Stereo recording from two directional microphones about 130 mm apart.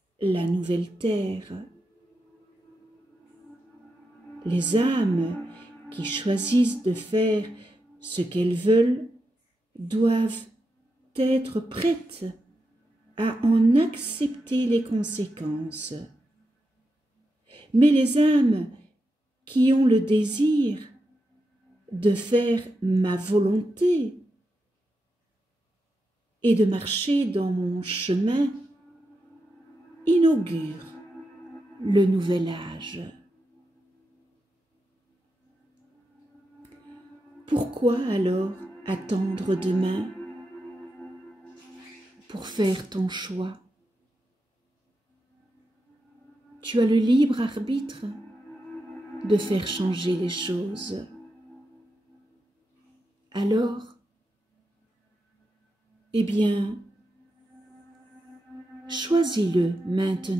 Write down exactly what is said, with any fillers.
la nouvelle terre. Les âmes qui choisissent de faire ce qu'elles veulent doivent être prêtes à en accepter les conséquences. Mais les âmes qui ont le désir de faire ma volonté et de marcher dans mon chemin inaugurent le nouvel âge. Pourquoi alors attendre demain pour faire ton choix? Tu as le libre arbitre de faire changer les choses. Alors, eh bien, choisis-le maintenant.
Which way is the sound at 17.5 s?
40° right (ahead or behind).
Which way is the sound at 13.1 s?
40° right (ahead or behind).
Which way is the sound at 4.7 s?
35° right (ahead or behind).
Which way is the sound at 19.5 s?
40° right (ahead or behind).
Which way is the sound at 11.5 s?
45° right (ahead or behind).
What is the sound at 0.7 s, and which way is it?
A woman's voice, 45° right (ahead or behind).